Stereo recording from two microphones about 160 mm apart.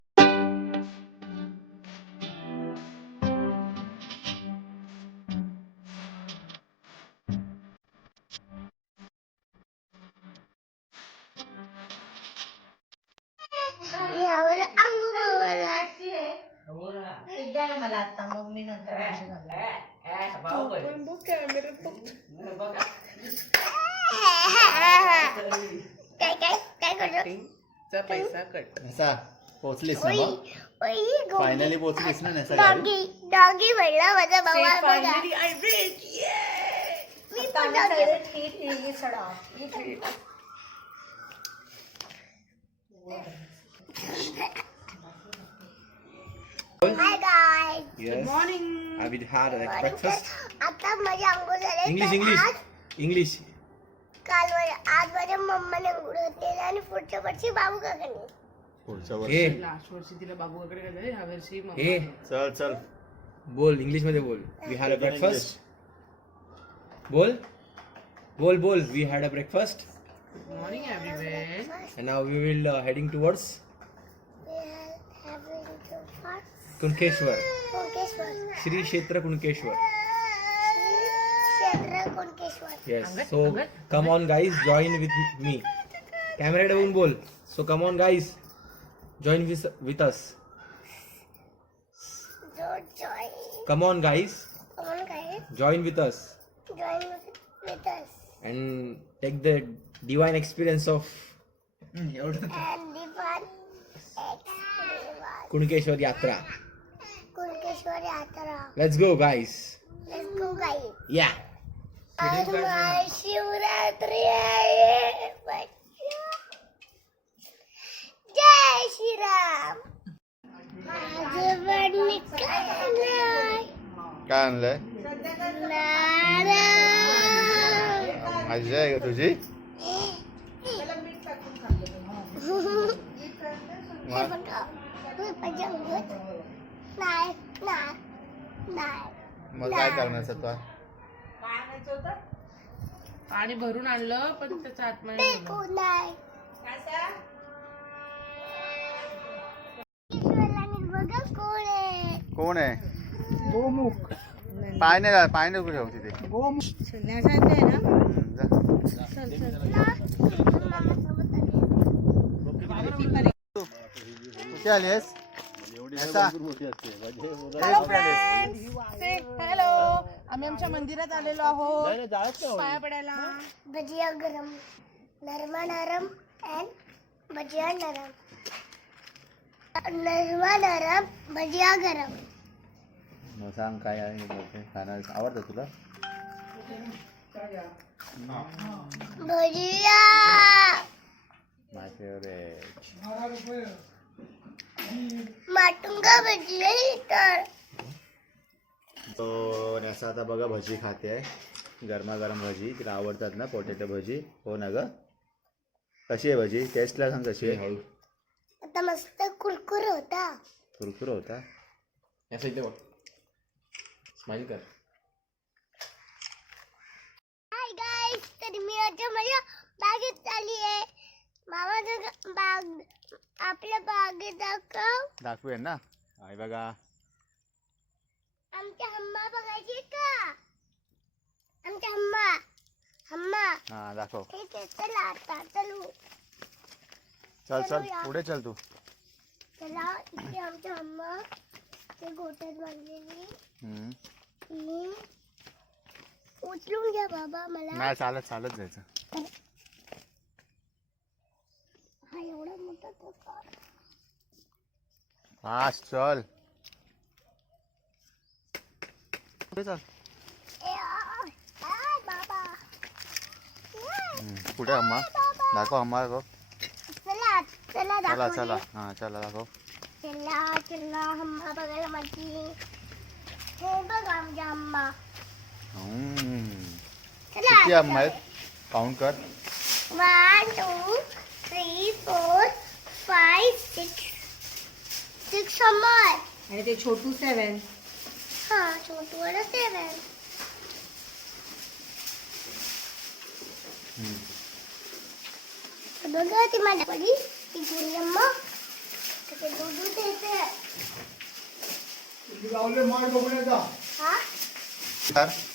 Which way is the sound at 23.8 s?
5° left (ahead or behind).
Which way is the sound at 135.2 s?
15° right (ahead or behind).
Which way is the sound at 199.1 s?
35° left (ahead or behind).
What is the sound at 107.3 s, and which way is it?
Child singing, centre (ahead or behind).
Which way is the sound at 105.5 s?
60° left (ahead or behind).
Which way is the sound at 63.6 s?
60° left (ahead or behind).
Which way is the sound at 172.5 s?
30° right (ahead or behind).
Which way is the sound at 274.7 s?
15° right (ahead or behind).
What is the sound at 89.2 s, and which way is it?
A man's voice, 50° left (ahead or behind).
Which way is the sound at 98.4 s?
40° left (ahead or behind).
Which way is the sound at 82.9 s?
50° left (ahead or behind).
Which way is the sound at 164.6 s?
20° left (ahead or behind).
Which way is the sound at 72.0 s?
55° left (ahead or behind).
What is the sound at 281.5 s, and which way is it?
A child's voice, 15° right (ahead or behind).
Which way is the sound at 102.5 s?
5° right (ahead or behind).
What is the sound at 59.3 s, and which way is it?
Speech, 55° left (ahead or behind).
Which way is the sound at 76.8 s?
55° left (ahead or behind).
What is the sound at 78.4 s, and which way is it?
Speech, 50° left (ahead or behind).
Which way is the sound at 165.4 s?
35° left (ahead or behind).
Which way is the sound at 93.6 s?
45° left (ahead or behind).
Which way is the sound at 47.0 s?
15° right (ahead or behind).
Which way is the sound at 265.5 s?
Centre (ahead or behind).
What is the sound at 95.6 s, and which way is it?
Speech, 45° left (ahead or behind).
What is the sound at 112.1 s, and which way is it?
Child singing, centre (ahead or behind).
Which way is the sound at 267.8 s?
Centre (ahead or behind).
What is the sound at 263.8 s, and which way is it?
Speech, 5° left (ahead or behind).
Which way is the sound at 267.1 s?
Centre (ahead or behind).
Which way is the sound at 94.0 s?
45° left (ahead or behind).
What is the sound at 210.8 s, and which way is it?
Speech, 30° left (ahead or behind).